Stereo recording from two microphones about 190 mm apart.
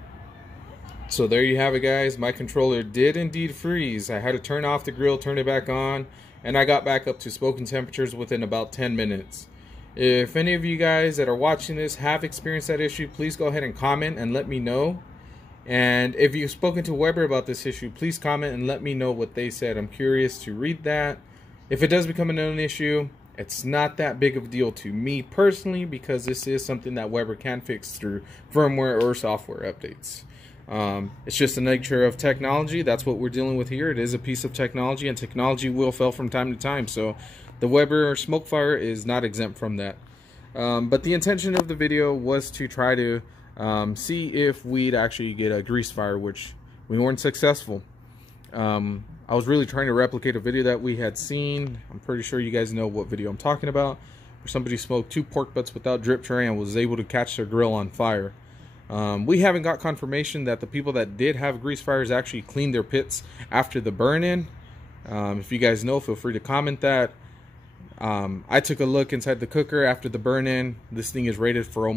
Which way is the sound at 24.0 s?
5° left (ahead or behind).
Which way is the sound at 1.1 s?
5° left (ahead or behind).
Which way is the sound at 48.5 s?
30° left (ahead or behind).